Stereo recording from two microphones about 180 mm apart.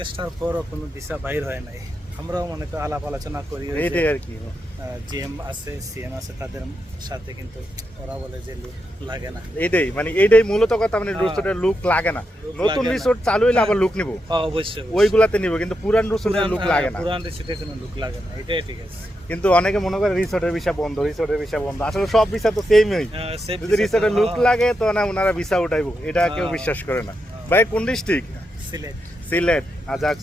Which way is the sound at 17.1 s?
25° right (ahead or behind).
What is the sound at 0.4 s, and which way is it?
Speech, 15° right (ahead or behind).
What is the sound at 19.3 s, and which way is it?
Speech, 5° left (ahead or behind).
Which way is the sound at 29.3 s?
5° left (ahead or behind).